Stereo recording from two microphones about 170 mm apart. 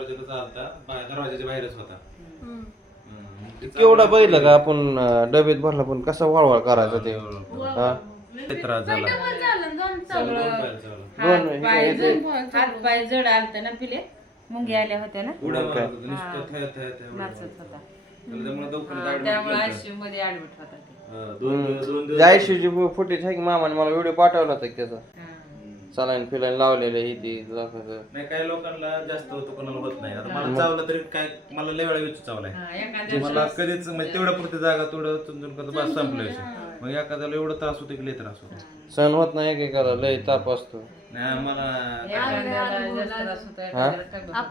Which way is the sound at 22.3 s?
20° right (ahead or behind).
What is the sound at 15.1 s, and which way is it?
Speech, 15° right (ahead or behind).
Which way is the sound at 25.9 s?
25° right (ahead or behind).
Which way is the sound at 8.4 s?
10° right (ahead or behind).